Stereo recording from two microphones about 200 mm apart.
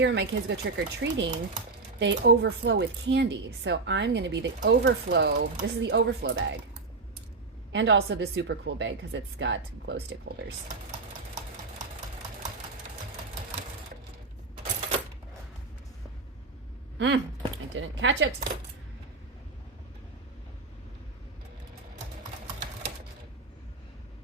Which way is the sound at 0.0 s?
60° right (ahead or behind).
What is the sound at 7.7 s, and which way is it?
Speech, 65° right (ahead or behind).